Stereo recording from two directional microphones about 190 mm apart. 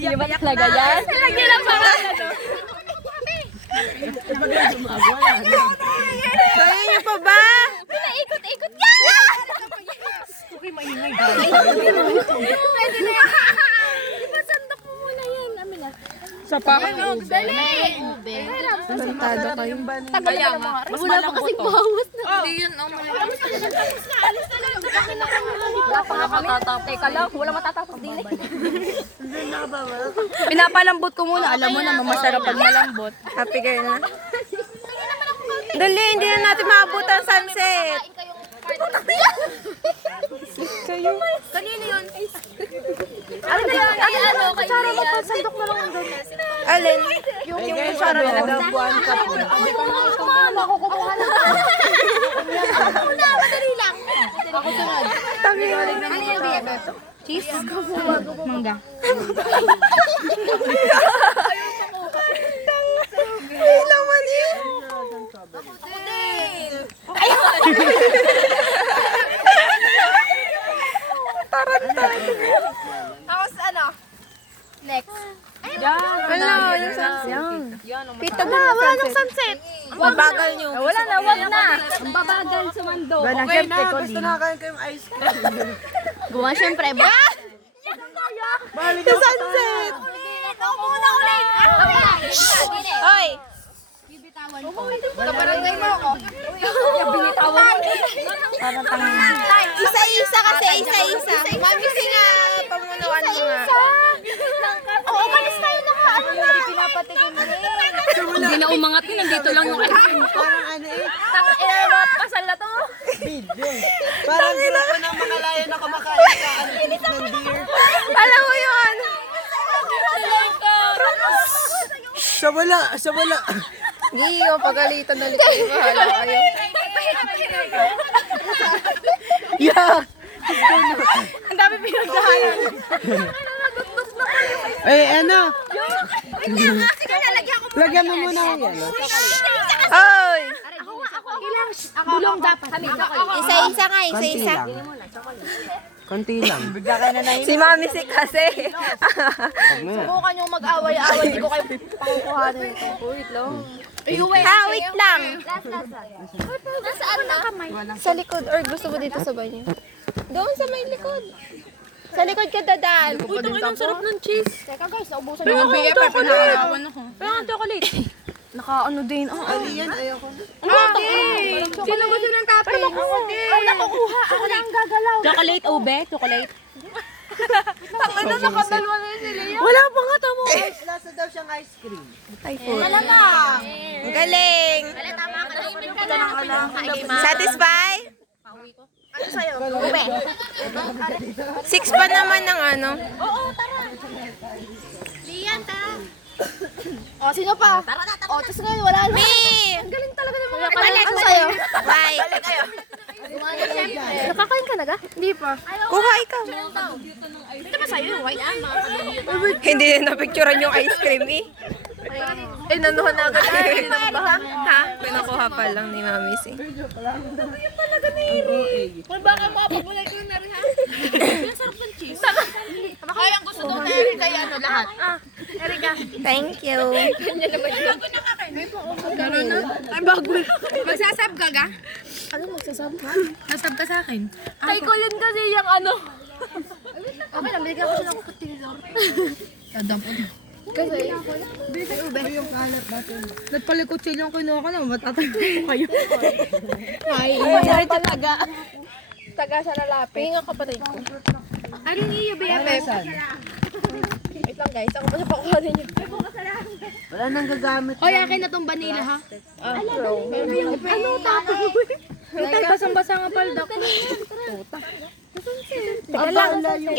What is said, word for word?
Hindi ba talaga yan? Lagi lang pangalan to. Kaya niyo pa ba? Pinaikot-ikot ka! Okay, maingay daw. Pwede na yan. Ipasandok mo muna yan. Amin na. Sa pa? Dali! Santado kayo. Tagal na mo. Wala pa kasing bawas na. Hindi yun. Alis na lang. Wala pa nga matatapos. Teka lang, wala matatapos din eh. Pinapalambot ko muna. Alam mo na, masarap pag malambot. Happy kayo na. Dali, hindi na natin maabot ang sunset. Kayo. Kanino yun? Ano na yun? Ay, ano? Kutsara mo, pasandok mo lang doon. Alin? Yung kutsara na nagabuan ka po. Hindi ko makukumuha na. Una, madali lang. Ako sunod. Tangi nga rin naman. Ano yung B F F? Cheese? Mangga. Ay, laman yun. Ako din. Ayun! Taranta. Ako sa ano? Next. Yan. Wala, yung sunset. Pito ba? Wala nang sunset. Babagal nyo. Wala na, wag na. Ang babagal sumando. Okay na, basta nakakain ko yung ice cream. Gawa siyempre ba? Sa sunset. Ako muna ulit. Oy. Bibitawan ko. Kabarangay mo ako. Binitawan mo. Parang tangan. Isa-isa kasi, isa-isa. Mami, singa pamunuan mo nga. Oo, malis tayo na ka. Ano na? Hindi pinapatikin mo eh. Hindi na umangat yun. Nandito lang yung ice cream ko. Parang ano eh. Tapos inarot pasal na to. Parang grupo ng mga layo na kumakain sa alis ng beer. Alam mo yun. Sa wala, sa wala. Hindi yung pagalitan na likod. Mahala kayo. Yeah! Ang dami pinagdahayan. Eh, ano? Lagyan mo muna ang yelo. Ay! Ako nga, ako. Ilang bulong dapat. Isa-isa nga, isa-isa. Konti lang. Si Mami si kasi. Subukan yung mag-away-away. Hindi ko kayo pakukuhanan ito. Wait lang. Ha, wait lang. Last, last, last. Nasaan na? Sa likod or gusto mo dito sa banyo? Doon sa may likod. Sa likod ka dadaan. Uy, ito ang sarap ng cheese. Teka guys, naubusan na ako. Pero ang pinakalawan ako. Pero ang chocolate. Naka-ano din. Ang alien, ayoko. Okay. Sino gusto ng topping? Ako din. Ako nakukuha. Ako na ang gagalaw. Chocolate, ube? Chocolate? Ano, nakadalwa na yun sila yun? Wala pa nga tamo. Lasa daw siyang ice cream. Ay, po. Wala na. Ang galing. Wala, tama ka na. Satisfy? Ano sa'yo? Ube. Six pa naman ng ano. Oo, tara. Lian, tara. O, oh, sino pa? Tara na, tara na. O, tapos ngayon, wala lang. Me! Ang galing talaga ng mga kalit. Ano sa'yo? Bye. Balik kayo. Nakakain ka na ga? Hindi pa. Kuha ikaw. Ito ba sa'yo yung white? Hindi na napicturean yung ice cream eh. Eh, nanuhan na agad. Ha? Pinakuha pa lang ni Mami si. Yung talaga na iri. Kung baka makapagulay ko na rin ha? Yung sarap ng cheese. Ay, ang gusto daw na rin kaya ano lahat. Ah, Erika. Thank you. Ganyan naman yun. Bago nakakain. Gano'n na? Ay, bago. Magsasab ka ga? Ano magsasab ka? Nasab ka sa akin. Kay ko yun kasi yung ano. Okay, nabigyan ko siya ng kutilor. Tadapon. Kasi, bigay ube. Yung kalat natin. Nagpalikot sila yung kinuha ka na, matatagay kayo. Ay, ay, talaga. Taga sa lalapit. Hinga kapatid ko. Ano niyo, B F F? Wait lang guys, ako pa sa pakuha ninyo. Wala nang gagamit. Hoy, akin na tong vanilla ha. Ano, tapos? Tay, basang-basa nga palda ko. Puta. Teka lang,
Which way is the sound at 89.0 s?
35° right (ahead or behind).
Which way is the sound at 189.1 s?
15° left (ahead or behind).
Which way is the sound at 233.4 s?
60° left (ahead or behind).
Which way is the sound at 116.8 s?
15° left (ahead or behind).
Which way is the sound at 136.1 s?
40° left (ahead or behind).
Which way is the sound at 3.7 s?
40° right (ahead or behind).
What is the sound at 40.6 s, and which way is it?
Speech, 20° right (ahead or behind).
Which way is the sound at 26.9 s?
5° right (ahead or behind).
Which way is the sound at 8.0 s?
25° left (ahead or behind).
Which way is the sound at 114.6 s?
10° right (ahead or behind).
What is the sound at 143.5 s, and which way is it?
A woman's voice, 25° right (ahead or behind).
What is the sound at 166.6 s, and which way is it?
Speech, 30° left (ahead or behind).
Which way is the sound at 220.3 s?
45° left (ahead or behind).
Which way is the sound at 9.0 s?
20° right (ahead or behind).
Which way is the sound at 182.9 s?
25° left (ahead or behind).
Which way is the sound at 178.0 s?
Centre (ahead or behind).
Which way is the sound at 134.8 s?
35° left (ahead or behind).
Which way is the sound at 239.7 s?
45° left (ahead or behind).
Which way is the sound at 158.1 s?
15° right (ahead or behind).